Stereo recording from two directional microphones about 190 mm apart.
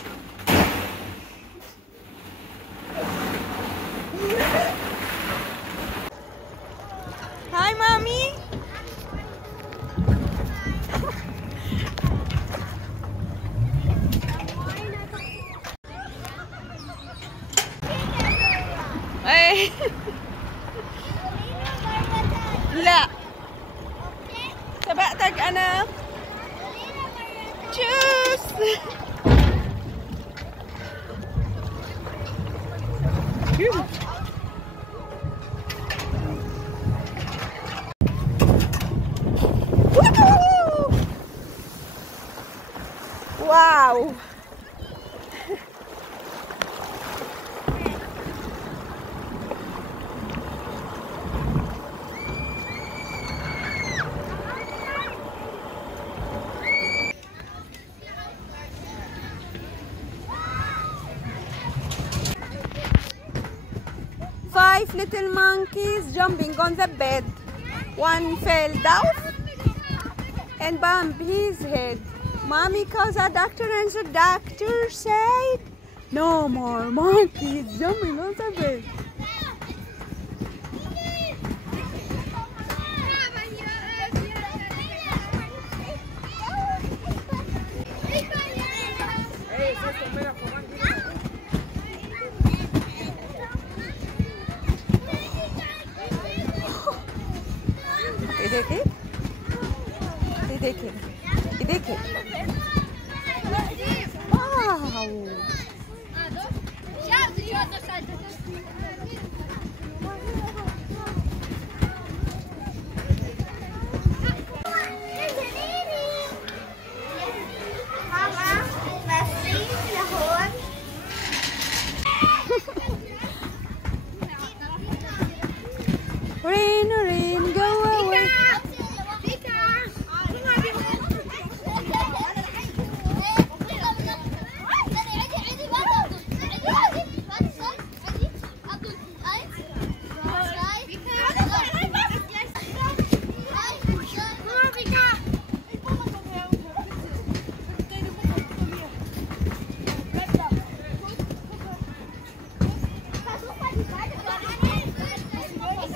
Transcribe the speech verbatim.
Hi, Mommy. Ay. لا سبقتك أنا. تشوس. واو. Five little monkeys jumping on the bed. One fell down and bumped his head. Mommy called the doctor and the doctor said, no more monkeys jumping on the bed. देखे ये देखे ये देखे Rain, rain, go away.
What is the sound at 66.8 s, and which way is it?
Speech, 10° left (ahead or behind).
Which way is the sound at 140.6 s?
20° right (ahead or behind).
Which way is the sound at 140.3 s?
35° right (ahead or behind).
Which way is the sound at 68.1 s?
10° left (ahead or behind).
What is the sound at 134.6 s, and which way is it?
Children playing, 30° right (ahead or behind).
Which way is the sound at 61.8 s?
30° right (ahead or behind).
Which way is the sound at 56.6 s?
Centre (ahead or behind).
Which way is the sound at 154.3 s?
35° right (ahead or behind).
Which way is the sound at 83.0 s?
60° right (ahead or behind).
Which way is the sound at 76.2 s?
15° left (ahead or behind).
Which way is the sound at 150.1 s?
30° right (ahead or behind).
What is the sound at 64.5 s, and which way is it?
A woman's voice, 5° left (ahead or behind).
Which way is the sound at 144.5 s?
60° right (ahead or behind).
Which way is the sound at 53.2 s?
Centre (ahead or behind).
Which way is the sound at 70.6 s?
10° left (ahead or behind).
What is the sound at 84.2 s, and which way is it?
Run, 50° right (ahead or behind).